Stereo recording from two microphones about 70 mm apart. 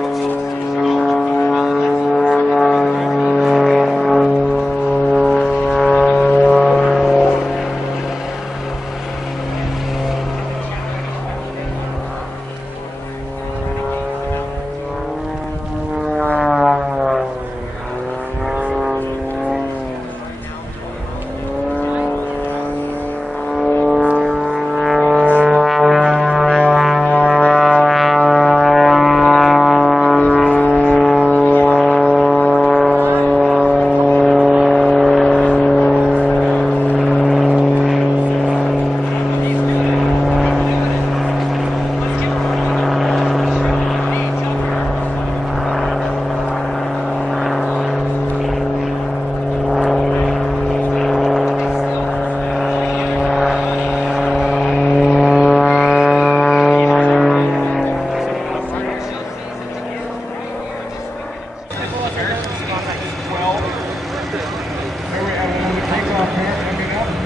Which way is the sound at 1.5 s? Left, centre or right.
Centre.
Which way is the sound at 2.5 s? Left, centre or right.
Centre.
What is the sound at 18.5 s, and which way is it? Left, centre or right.
Vehicle, centre.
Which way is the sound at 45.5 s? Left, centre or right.
Centre.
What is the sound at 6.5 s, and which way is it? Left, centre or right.
Vehicle, centre.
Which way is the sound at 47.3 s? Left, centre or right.
Centre.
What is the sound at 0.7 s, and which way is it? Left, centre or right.
Vehicle, centre.